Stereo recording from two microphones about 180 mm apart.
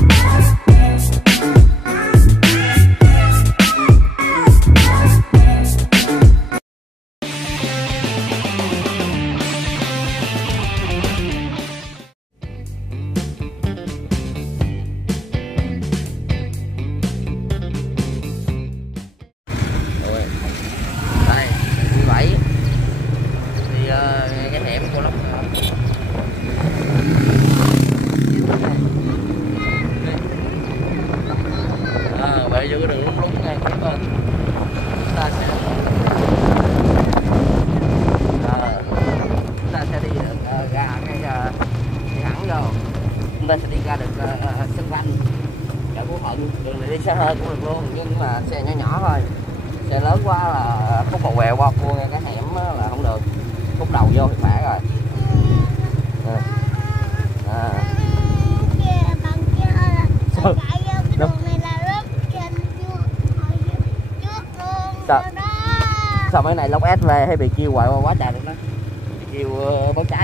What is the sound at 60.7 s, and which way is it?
Vehicle, 5° left (ahead or behind).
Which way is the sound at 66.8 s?
15° left (ahead or behind).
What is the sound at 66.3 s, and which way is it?
Speech, 25° left (ahead or behind).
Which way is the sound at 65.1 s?
10° left (ahead or behind).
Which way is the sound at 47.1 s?
35° left (ahead or behind).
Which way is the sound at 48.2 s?
25° left (ahead or behind).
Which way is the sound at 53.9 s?
25° left (ahead or behind).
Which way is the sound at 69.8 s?
50° left (ahead or behind).